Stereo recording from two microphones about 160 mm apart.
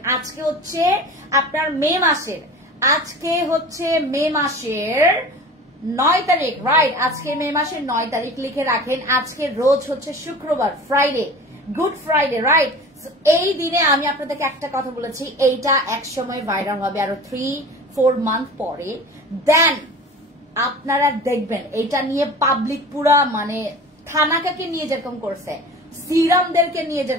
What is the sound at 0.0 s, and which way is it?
A woman's voice, 20° right (ahead or behind).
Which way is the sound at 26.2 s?
20° right (ahead or behind).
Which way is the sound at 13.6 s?
20° right (ahead or behind).